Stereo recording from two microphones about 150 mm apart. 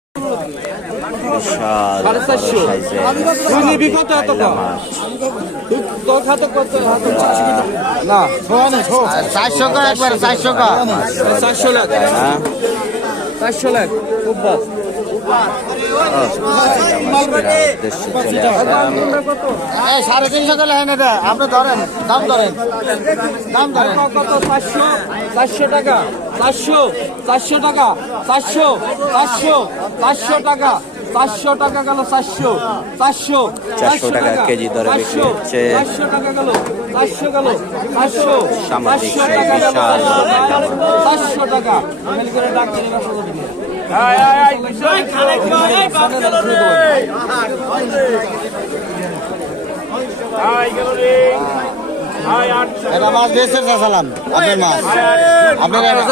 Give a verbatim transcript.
চারশো কা একবার চারশো কা চারশো লাখ চারশো লাখ খুব বাস সাড়ে তিনশো টাকা হয় না আপনি ধরেন দাম ধরেন দাম ধরেন কত চারশো চারশো টাকা চারশো চারশো টাকা চারশো চারশো চারশো টাকা চারশো টাকা গেল চারশো চারশো চারশো টাকা কেজি দরে বিক্রি হচ্ছে চারশো টাকা গেল চারশো গেল চারশো সামাজিক চারশো টাকা করে ডাক্তারি মাছ দিয়েছে সালাম আপনার মাছ আপনার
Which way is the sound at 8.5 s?
45° right (ahead or behind).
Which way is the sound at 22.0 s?
35° right (ahead or behind).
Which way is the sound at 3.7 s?
50° right (ahead or behind).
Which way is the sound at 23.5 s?
50° right (ahead or behind).